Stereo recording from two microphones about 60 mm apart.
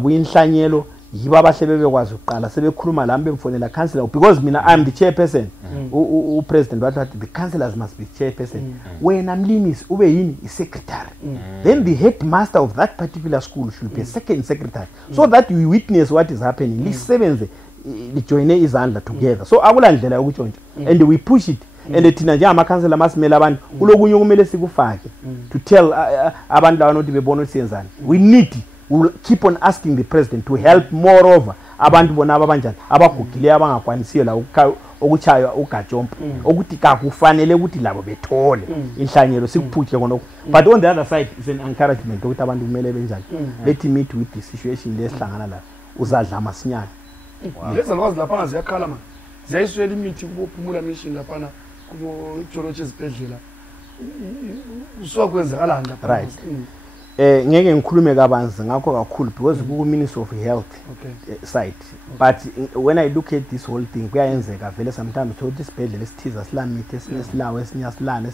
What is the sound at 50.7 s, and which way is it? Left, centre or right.
Speech, centre.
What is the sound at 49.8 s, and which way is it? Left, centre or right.
Speech, centre.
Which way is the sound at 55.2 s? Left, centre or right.
Centre.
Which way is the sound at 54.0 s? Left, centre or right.
Left.